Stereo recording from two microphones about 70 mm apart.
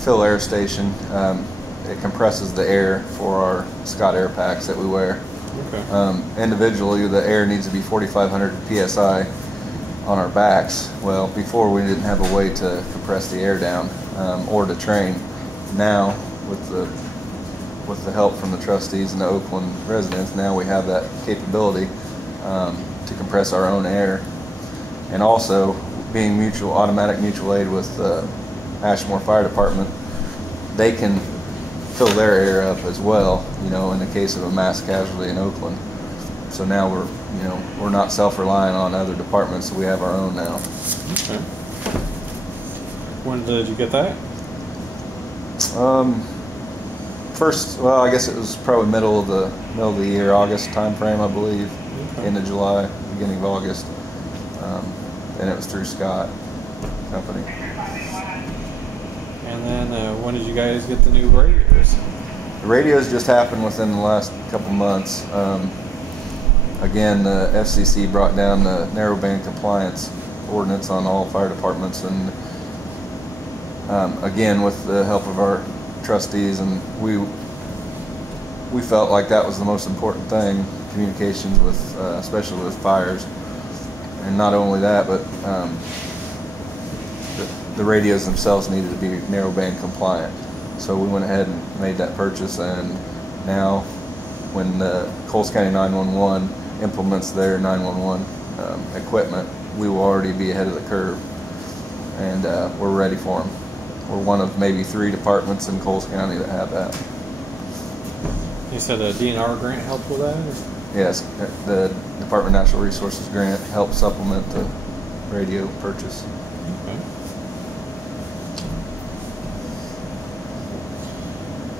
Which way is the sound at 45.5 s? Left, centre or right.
Centre.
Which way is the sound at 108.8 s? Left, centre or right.
Right.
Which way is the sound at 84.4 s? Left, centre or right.
Centre.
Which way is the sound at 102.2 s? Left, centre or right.
Centre.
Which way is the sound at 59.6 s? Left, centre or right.
Right.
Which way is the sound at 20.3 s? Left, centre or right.
Centre.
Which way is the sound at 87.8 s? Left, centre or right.
Centre.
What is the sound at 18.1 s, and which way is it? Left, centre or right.
Speech, centre.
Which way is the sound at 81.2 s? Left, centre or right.
Centre.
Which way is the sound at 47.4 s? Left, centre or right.
Centre.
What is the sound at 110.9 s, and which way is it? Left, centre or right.
Speech, centre.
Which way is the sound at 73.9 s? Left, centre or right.
Centre.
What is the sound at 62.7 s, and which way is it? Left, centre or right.
Speech, centre.